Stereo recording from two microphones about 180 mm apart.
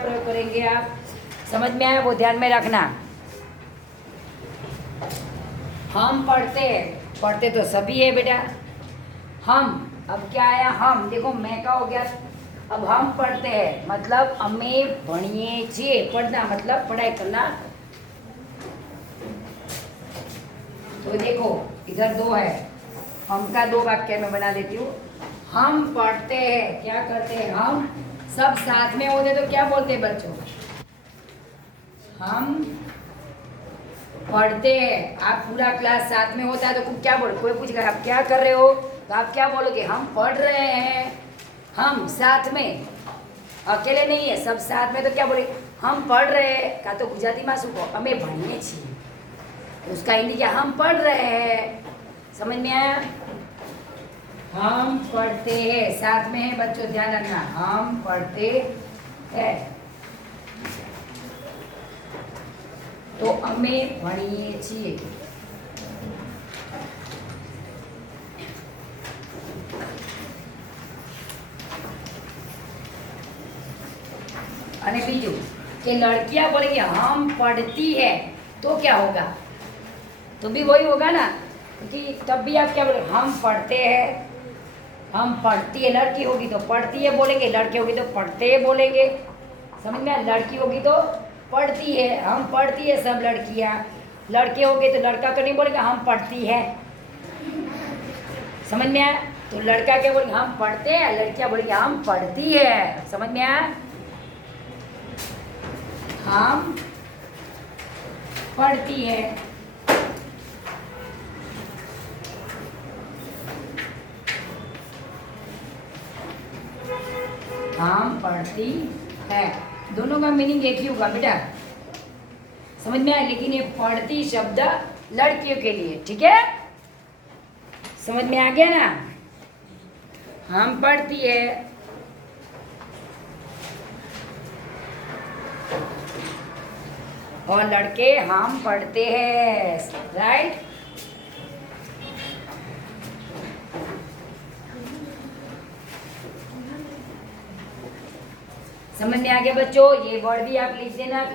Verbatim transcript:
प्रयोग करेंगे आप, समझ में आया? वो ध्यान में रखना। हम पढ़ते पढ़ते तो सभी है बेटा। हम, अब क्या आया? हम, देखो मैं का हो गया। अब हम पढ़ते हैं मतलब अमे भणिए छे। पढ़ना मतलब पढ़ाई करना। तो देखो इधर दो है, हम का दो वाक्य में बना देती हूँ। हम पढ़ते हैं, क्या करते हैं? हम सब साथ में होते तो क्या बोलते हैं बच्चों? हम पढ़ते हैं। आप पूरा क्लास साथ में होता है तो क्या बोल, कोई पूछेगा आप क्या कर रहे हो तो आप क्या बोलोगे? हम पढ़ रहे हैं। हम साथ में, अकेले नहीं है, सब साथ में तो क्या बोले? हम पढ़ रहे हैं। का तो गुजराती में શું કહો? અમે ભણીએ છીએ। उसका हिंदी क्या? हम पढ़ रहे हैं। समझ में आया? हम पढ़ते हैं, साथ में है बच्चों, ध्यान रखना। हम पढ़ते हैं तो अमे भणीए छीए। अने बीजू कि लड़कियां बोलेगी हम पढ़ती है तो क्या होगा? तो भी वही होगा ना, क्योंकि तब भी आप क्या बोले? हम पढ़ते हैं। हम पढ़ती है, लड़की होगी तो पढ़ती है बोलेंगे, लड़के होगी तो पढ़ते हैं बोलेंगे। समझ में? लड़की होगी तो पढ़ती है। हम पढ़ती है सब लड़कियां। लड़के होंगे तो लड़का तो नहीं बोलेगा हम पढ़ती है। समझ में आया? तो लड़का क्या बोलेंगे? हम पढ़ते हैं। लड़कियां बोलेंगे हम पढ़ती है। समझ में आया? हम पढ़ती है। हम पढ़ती है, दोनों का मीनिंग एक ही होगा बेटा। समझ में आया? लेकिन ये पढ़ती शब्द लड़कियों के लिए, ठीक है? समझ में आ गया ना? हम पढ़ती है। और लड़के हम पढ़ते हैं, राइट? समझ में आ गया बच्चों? ये वर्ड भी आप लिख देना।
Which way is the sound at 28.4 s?
30° left (ahead or behind).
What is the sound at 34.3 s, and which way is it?
A woman's voice, 25° left (ahead or behind).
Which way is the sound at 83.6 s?
45° right (ahead or behind).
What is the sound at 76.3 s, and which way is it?
A woman's voice, 40° left (ahead or behind).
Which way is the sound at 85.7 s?
45° right (ahead or behind).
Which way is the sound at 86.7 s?
45° right (ahead or behind).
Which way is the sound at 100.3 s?
25° right (ahead or behind).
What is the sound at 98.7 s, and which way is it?
A woman's voice, 45° right (ahead or behind).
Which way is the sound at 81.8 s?
20° right (ahead or behind).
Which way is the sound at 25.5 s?
25° left (ahead or behind).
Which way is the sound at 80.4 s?
20° left (ahead or behind).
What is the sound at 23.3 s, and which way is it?
A woman's voice, 15° left (ahead or behind).